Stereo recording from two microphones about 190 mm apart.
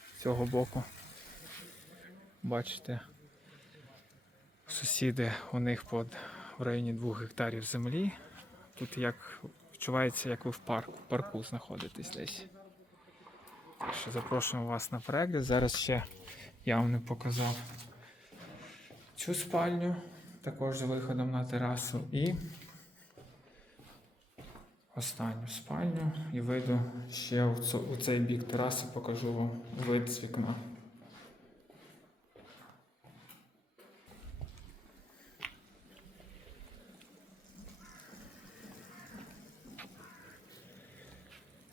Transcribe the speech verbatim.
з цього боку. Бачите, сусіди, у них под, в районі двох гектарів землі. Тут як відчувається, як ви в парку, в парку знаходитесь десь. Так що запрошуємо вас на перегляд. Зараз ще я вам не показав цю спальню, також з виходом на терасу, і останню спальню. І вийду ще у цей бік тераси, покажу вам вид з вікна.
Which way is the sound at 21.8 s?
20° left (ahead or behind).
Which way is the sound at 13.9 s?
5° left (ahead or behind).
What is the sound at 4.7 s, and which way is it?
Speech, 10° left (ahead or behind).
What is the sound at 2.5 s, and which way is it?
Speech, 10° right (ahead or behind).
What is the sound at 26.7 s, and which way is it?
A man's voice, 20° left (ahead or behind).